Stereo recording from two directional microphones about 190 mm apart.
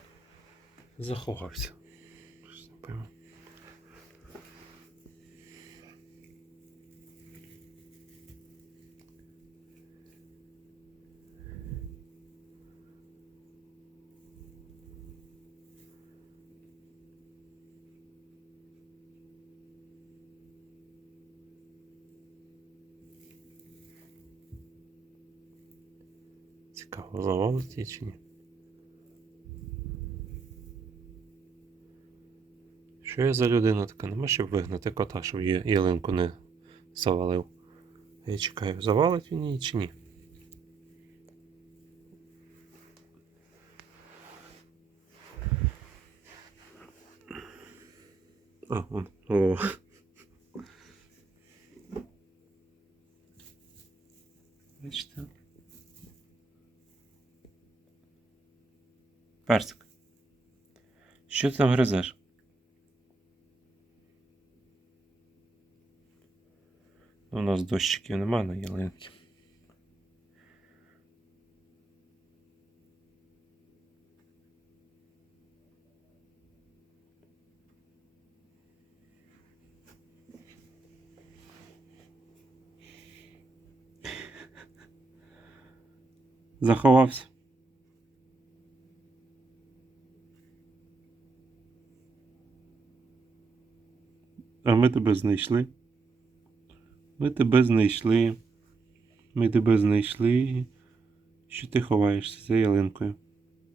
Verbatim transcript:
заховався. Цікаво, завалиться чи ні? Що я за людина така? Нема щоб вигнати кота, щоб ялинку не завалив. Я чекаю, завалить він її чи ні? А, он, о. Бачите? Персик. Що ти там гризеш? У нас дощиків немає на ялинки. Заховався. А ми тебе знайшли. Ми тебе знайшли. Ми тебе знайшли. Що ти ховаєшся за ялинкою?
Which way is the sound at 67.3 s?
Centre (ahead or behind).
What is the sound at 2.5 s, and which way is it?
Whispering, 10° right (ahead or behind).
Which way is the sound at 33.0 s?
15° right (ahead or behind).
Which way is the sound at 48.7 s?
10° right (ahead or behind).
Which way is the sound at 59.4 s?
Centre (ahead or behind).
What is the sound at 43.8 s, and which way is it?
Vehicle, 55° right (ahead or behind).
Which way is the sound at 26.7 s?
15° right (ahead or behind).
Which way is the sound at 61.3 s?
5° right (ahead or behind).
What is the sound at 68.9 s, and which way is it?
Speech, 25° left (ahead or behind).